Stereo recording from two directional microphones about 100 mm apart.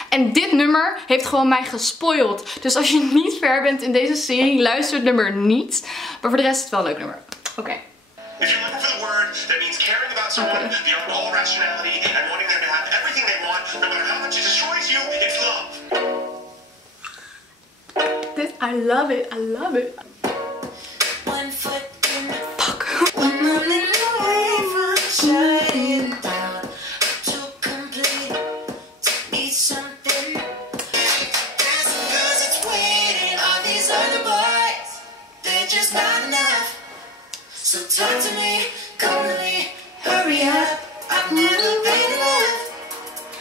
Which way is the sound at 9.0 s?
35° right (ahead or behind).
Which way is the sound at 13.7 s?
35° right (ahead or behind).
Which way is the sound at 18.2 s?
5° right (ahead or behind).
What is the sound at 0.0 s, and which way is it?
Speech, centre (ahead or behind).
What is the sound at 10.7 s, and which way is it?
Speech, 35° right (ahead or behind).